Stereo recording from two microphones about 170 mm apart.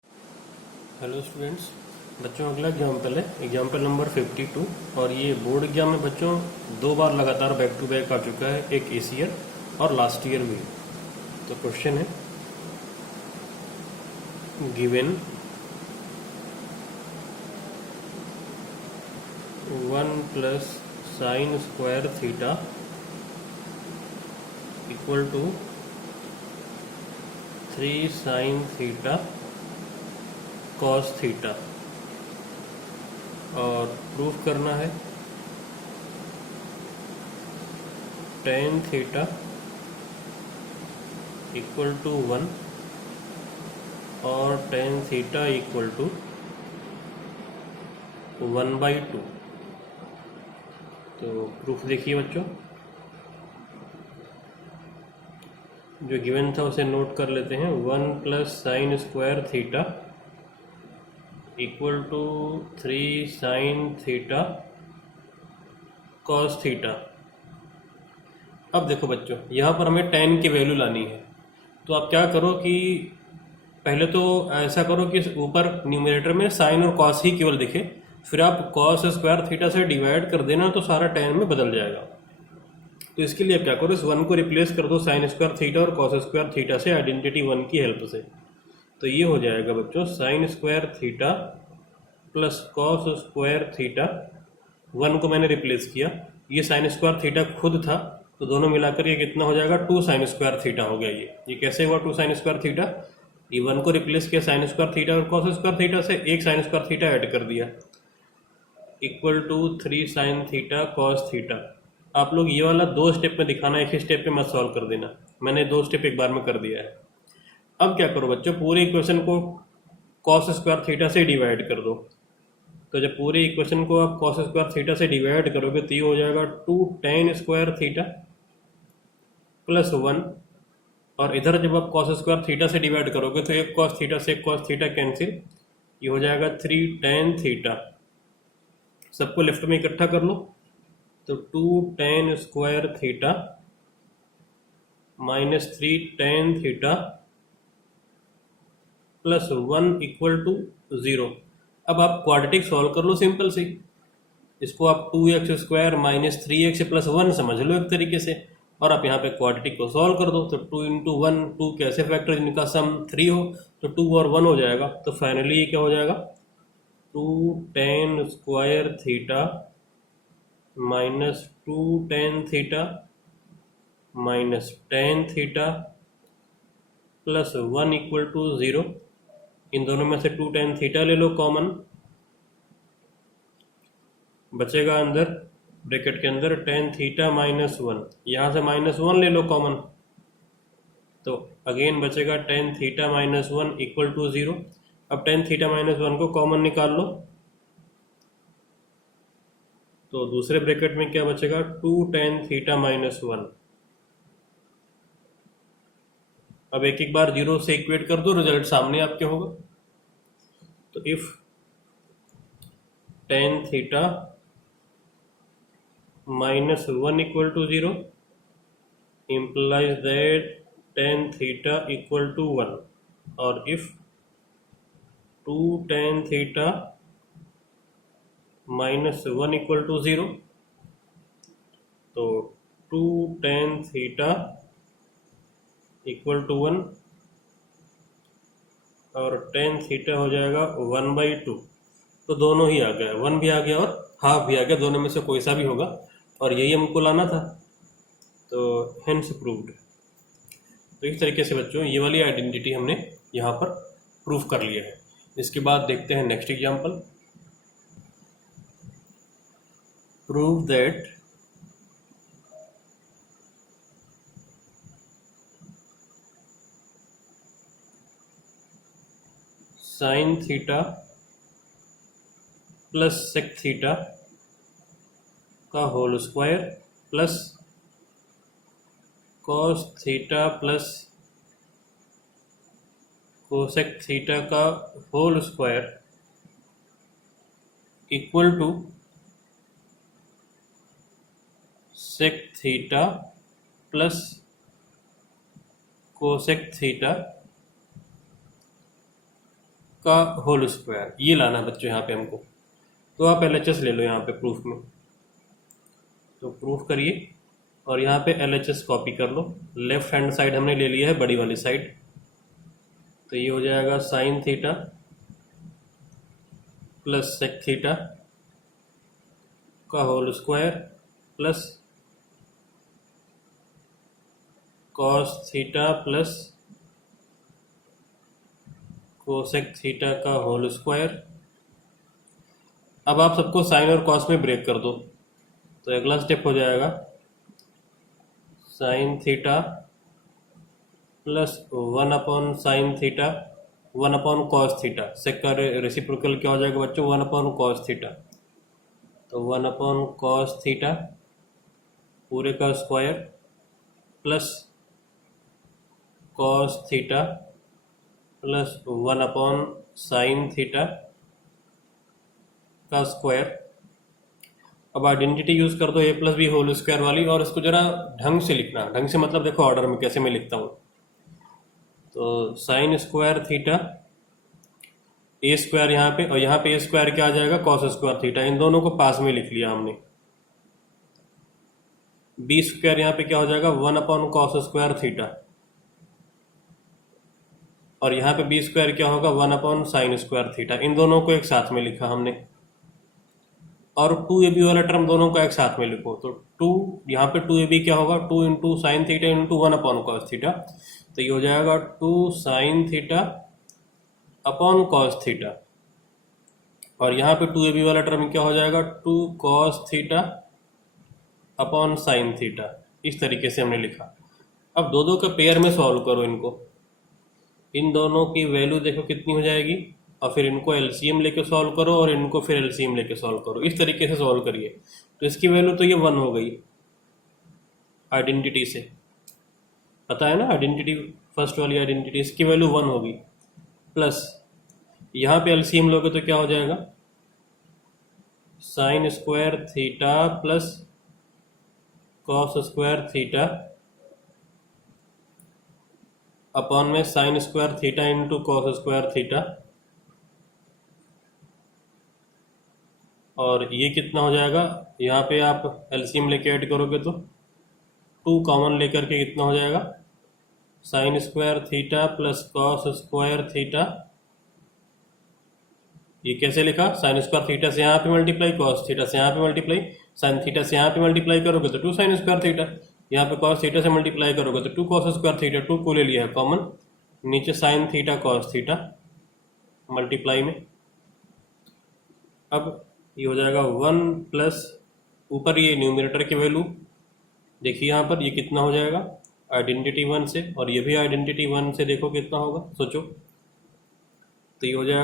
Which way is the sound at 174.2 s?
50° left (ahead or behind).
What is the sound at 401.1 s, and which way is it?
Speech, 40° left (ahead or behind).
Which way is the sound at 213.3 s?
45° left (ahead or behind).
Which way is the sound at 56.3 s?
55° left (ahead or behind).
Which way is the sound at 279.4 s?
55° left (ahead or behind).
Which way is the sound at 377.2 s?
45° left (ahead or behind).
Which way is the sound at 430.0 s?
45° left (ahead or behind).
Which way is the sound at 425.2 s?
45° left (ahead or behind).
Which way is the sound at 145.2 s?
55° left (ahead or behind).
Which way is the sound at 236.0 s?
50° left (ahead or behind).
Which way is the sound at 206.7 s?
50° left (ahead or behind).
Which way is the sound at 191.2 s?
50° left (ahead or behind).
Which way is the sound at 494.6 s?
40° left (ahead or behind).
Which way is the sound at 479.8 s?
40° left (ahead or behind).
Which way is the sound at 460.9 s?
45° left (ahead or behind).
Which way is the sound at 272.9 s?
50° left (ahead or behind).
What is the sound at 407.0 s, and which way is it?
Speech, 45° left (ahead or behind).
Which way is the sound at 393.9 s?
50° left (ahead or behind).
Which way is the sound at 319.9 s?
50° left (ahead or behind).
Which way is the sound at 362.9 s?
50° left (ahead or behind).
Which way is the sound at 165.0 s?
50° left (ahead or behind).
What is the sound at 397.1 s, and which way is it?
Speech, 45° left (ahead or behind).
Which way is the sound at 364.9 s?
40° left (ahead or behind).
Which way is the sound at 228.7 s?
50° left (ahead or behind).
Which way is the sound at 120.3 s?
50° left (ahead or behind).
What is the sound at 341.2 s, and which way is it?
Speech, 50° left (ahead or behind).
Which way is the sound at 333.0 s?
50° left (ahead or behind).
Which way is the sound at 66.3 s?
55° left (ahead or behind).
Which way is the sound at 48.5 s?
55° left (ahead or behind).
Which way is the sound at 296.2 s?
45° left (ahead or behind).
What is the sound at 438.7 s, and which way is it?
Speech, 45° left (ahead or behind).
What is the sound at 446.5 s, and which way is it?
Speech, 40° left (ahead or behind).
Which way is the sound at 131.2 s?
55° left (ahead or behind).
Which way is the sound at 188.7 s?
50° left (ahead or behind).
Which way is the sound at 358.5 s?
50° left (ahead or behind).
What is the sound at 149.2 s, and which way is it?
A man's voice, 55° left (ahead or behind).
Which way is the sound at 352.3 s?
45° left (ahead or behind).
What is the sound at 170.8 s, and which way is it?
Speech, 50° left (ahead or behind).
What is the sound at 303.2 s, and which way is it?
Speech, 50° left (ahead or behind).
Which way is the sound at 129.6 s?
55° left (ahead or behind).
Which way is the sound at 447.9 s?
40° left (ahead or behind).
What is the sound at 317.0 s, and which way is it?
A man's voice, 50° left (ahead or behind).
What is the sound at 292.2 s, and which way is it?
Speech, 45° left (ahead or behind).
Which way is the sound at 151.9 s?
50° left (ahead or behind).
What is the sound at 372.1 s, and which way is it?
A man's voice, 45° left (ahead or behind).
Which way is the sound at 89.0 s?
55° left (ahead or behind).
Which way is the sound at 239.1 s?
45° left (ahead or behind).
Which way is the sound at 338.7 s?
45° left (ahead or behind).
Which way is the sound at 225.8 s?
45° left (ahead or behind).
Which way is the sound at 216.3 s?
50° left (ahead or behind).